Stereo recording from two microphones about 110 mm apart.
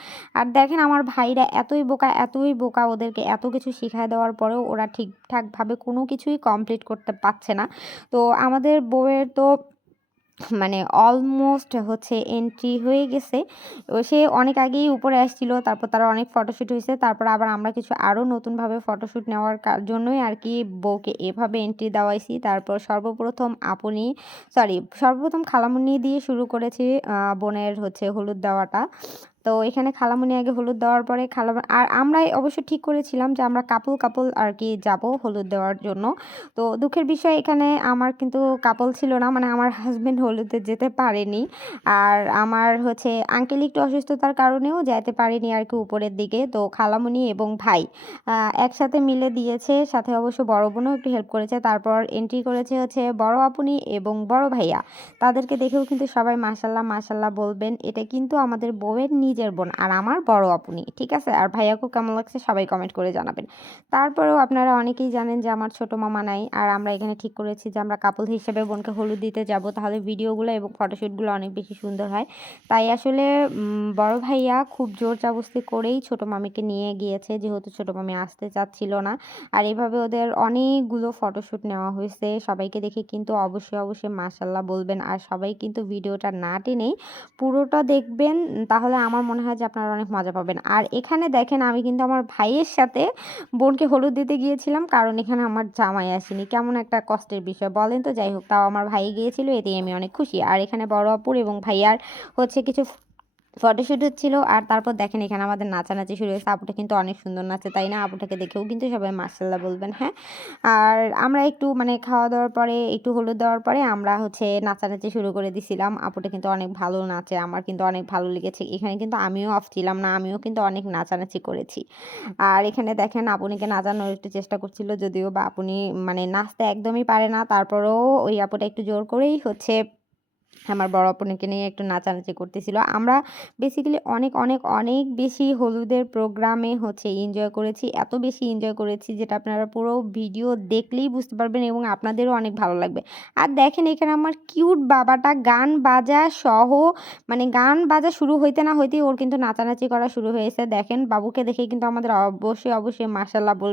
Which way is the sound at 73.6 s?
5° right (ahead or behind).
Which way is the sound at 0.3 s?
15° right (ahead or behind).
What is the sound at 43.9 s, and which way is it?
A woman's voice, 10° right (ahead or behind).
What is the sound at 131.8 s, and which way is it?
Speech, 15° right (ahead or behind).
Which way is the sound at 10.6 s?
15° right (ahead or behind).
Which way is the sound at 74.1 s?
15° right (ahead or behind).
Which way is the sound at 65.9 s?
20° right (ahead or behind).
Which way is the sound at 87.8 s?
20° right (ahead or behind).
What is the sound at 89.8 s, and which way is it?
A woman's voice, 30° right (ahead or behind).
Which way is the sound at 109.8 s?
10° right (ahead or behind).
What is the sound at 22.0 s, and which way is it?
Speech, 10° right (ahead or behind).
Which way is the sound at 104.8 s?
10° right (ahead or behind).